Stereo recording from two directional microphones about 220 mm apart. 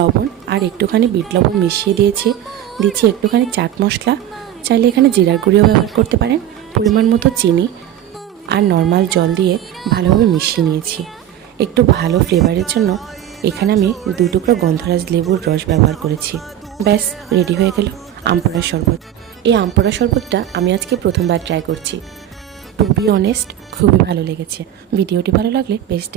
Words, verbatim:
লবণ আর একটুখানি বিট লবণ মিশিয়ে দিয়েছি। দিচ্ছি একটুখানি চাট মশলা, চাইলে এখানে জিরার গুঁড়িও ব্যবহার করতে পারেন। পরিমাণ মতো চিনি আর নর্মাল জল দিয়ে ভালোভাবে মিশিয়ে নিয়েছি। একটু ভালো ফ্লেভারের জন্য এখানে আমি দুই টুকরো গন্ধরাজ লেবুর রস ব্যবহার করেছি। ব্যাস রেডি হয়ে গেল আম পোড়ার শরবত। এই আম পোড়ার শরবতটা আমি আজকে প্রথমবার ট্রাই করছি। টু বি অনেস্ট খুবই ভালো লেগেছে। ভিডিওটি ভালো লাগলে বেস্ট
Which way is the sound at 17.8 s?
50° right (ahead or behind).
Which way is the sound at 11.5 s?
45° right (ahead or behind).